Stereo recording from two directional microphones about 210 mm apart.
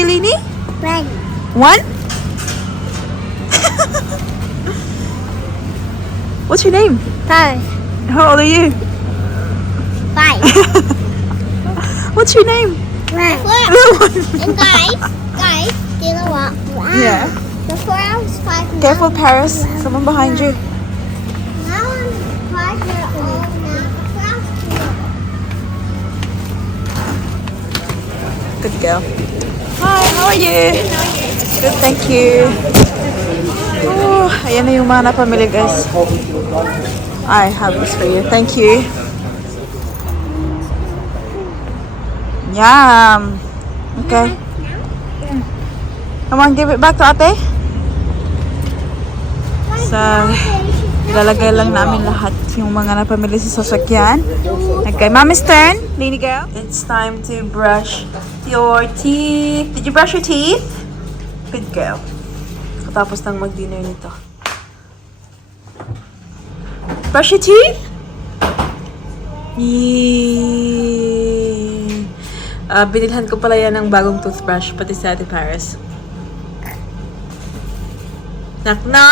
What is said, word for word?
Lini? One. One? What's your name? Pearl. How old are you? Five. What's your name? One. And guys, guys, do you know what? Wow. Yeah. Before I was five. Careful, Paris. Someone behind you. Now I'm five years old now. Before I was two. Good girl. Hi, how are you? Good, thank you. Oh, ayan na yung mga napamili, guys. I have this for you. Thank you. Yum. Okay. Come on, give it back to ate. So, ilalagay lang namin lahat yung mga napamili sa sasakyan. Okay, Mommy's turn. Lini girl. It's time to brush your teeth. Did you brush your teeth? Good girl. Katapos nang mag-dinner nito. Brush your teeth? Yee. Uh, binilhan ko pala yan ng bagong toothbrush, pati sa Ate Paris. Knock knock!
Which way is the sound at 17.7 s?
Centre (ahead or behind).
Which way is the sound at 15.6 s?
5° left (ahead or behind).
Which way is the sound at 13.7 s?
15° left (ahead or behind).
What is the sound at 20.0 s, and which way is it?
A woman's voice, 15° left (ahead or behind).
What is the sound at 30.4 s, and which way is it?
Speech, 5° left (ahead or behind).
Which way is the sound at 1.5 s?
20° left (ahead or behind).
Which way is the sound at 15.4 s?
35° left (ahead or behind).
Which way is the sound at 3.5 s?
15° left (ahead or behind).